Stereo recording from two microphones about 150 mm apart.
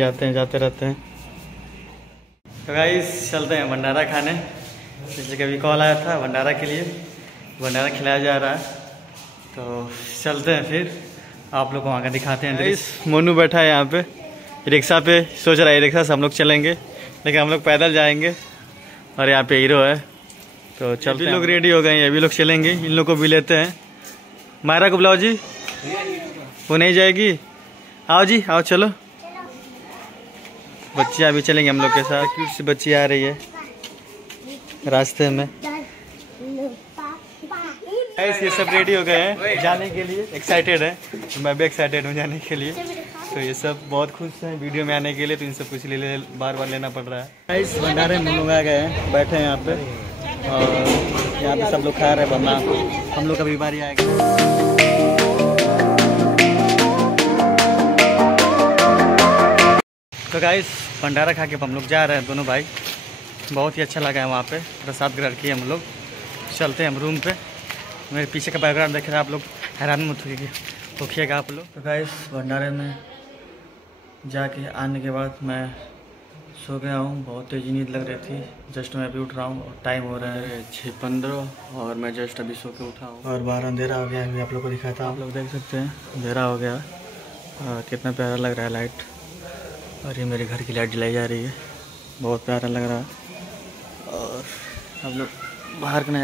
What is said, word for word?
जाते हैं जाते रहते हैं। तो गाइस चलते हैं भंडारा खाने। जैसे कभी कॉल आया था भंडारा के लिए, भंडारा खिलाया जा रहा है, तो चलते हैं फिर आप लोग को वहाँ का दिखाते हैं। गाइस मोनू बैठा है यहाँ पे रिक्शा पे, सोच रहा है रिक्शा से हम लोग चलेंगे, लेकिन हम लोग पैदल जाएंगे। और यहाँ पे हीरो है, तो चलते हैं। लोग रेडी हो गए हैं, अभी लोग चलेंगे, इन लोग को भी लेते हैं। मायरा को बुलाओ जी, वो नहीं जाएगी। आओ जी आओ, चलो बच्चियाँ भी चलेंगे हम लोग के साथ। क्यूट सी बच्ची आ रही है रास्ते में। ये सब रेडी हो गए हैं जाने के लिए, एक्साइटेड है, मैं भी एक्साइटेड हूँ जाने के लिए। तो ये सब बहुत खुश हैं वीडियो में आने के लिए, तो इन सब कुछ ले, ले बार बार लेना पड़ रहा है। इस भंडारे में लोग आ गए हैं, बैठे हैं यहाँ पे, और यहाँ पे सब लोग खा रहे हैं बना, हम लोग कभी बारी आएगा। तो गाइस भंडारा खा के हम लोग जा रहे हैं दोनों भाई, बहुत ही अच्छा लगा है वहाँ पे, प्रसाद ग्रहण किए हम लोग। चलते हैं हम रूम पे। मेरे पीछे का बैकग्राउंड देख रहे हैं आप लोग, हैरान मत होइएगा आप लोग। तो गाइस भंडारे में जाके आने के बाद मैं सो गया हूँ, बहुत तेज़ी नींद लग रही थी। जस्ट मैं अभी उठ रहा हूँ और टाइम हो रहा है छः पंद्रह और मैं जस्ट अभी सो के उठा हूँ। और बाहर अंधेरा हो गया, अभी आप लोग को दिखाया था, आप लोग देख सकते हैं अंधेरा हो गया। और कितना प्यारा लग रहा है लाइट, और ये मेरे घर की लाइट जलाई जा रही है, बहुत प्यारा लग रहा है। और हम लोग बाहर का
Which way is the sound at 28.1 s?
15° left (ahead or behind).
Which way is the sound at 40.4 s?
5° right (ahead or behind).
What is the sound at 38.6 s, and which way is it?
Speech, 5° right (ahead or behind).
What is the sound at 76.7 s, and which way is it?
Speech, 15° right (ahead or behind).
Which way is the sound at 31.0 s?
10° left (ahead or behind).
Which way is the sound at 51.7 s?
10° right (ahead or behind).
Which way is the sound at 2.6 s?
Centre (ahead or behind).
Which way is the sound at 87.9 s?
5° left (ahead or behind).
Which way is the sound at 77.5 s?
5° left (ahead or behind).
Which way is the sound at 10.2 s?
5° left (ahead or behind).